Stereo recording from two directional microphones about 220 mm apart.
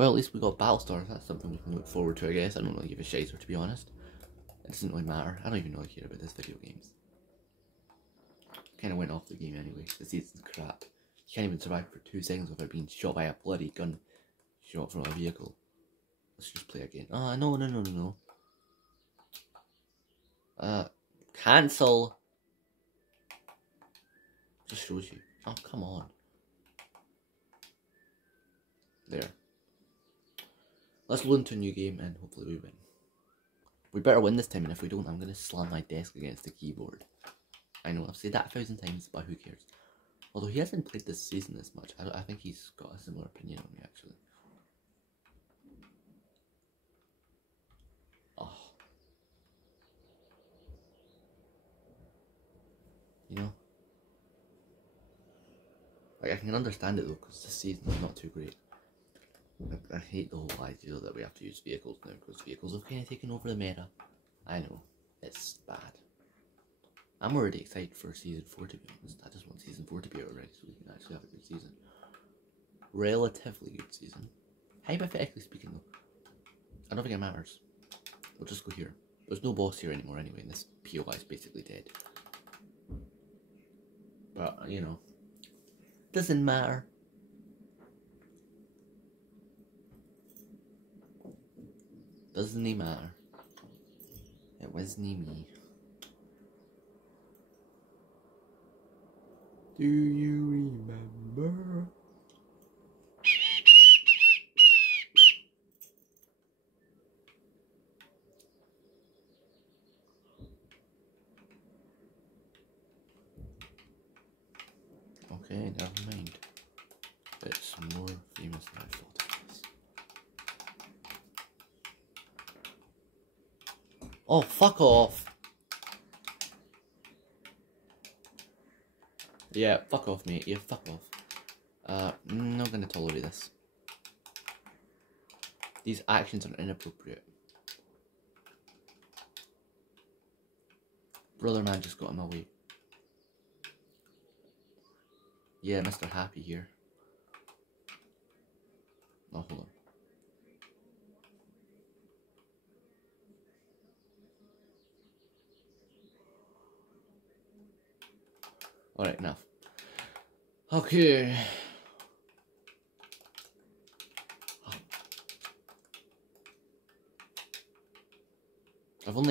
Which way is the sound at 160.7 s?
40° right (ahead or behind).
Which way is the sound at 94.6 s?
35° right (ahead or behind).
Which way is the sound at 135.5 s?
35° right (ahead or behind).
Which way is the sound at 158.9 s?
40° right (ahead or behind).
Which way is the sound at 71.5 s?
45° right (ahead or behind).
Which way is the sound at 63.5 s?
35° right (ahead or behind).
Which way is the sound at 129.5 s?
35° right (ahead or behind).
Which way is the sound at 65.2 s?
45° right (ahead or behind).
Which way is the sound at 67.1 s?
40° right (ahead or behind).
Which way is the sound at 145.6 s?
40° right (ahead or behind).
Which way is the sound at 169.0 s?
40° right (ahead or behind).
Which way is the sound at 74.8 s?
40° right (ahead or behind).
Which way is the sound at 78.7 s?
40° right (ahead or behind).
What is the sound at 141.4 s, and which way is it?
Speech, 40° right (ahead or behind).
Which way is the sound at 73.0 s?
40° right (ahead or behind).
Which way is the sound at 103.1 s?
40° right (ahead or behind).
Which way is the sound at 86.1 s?
40° right (ahead or behind).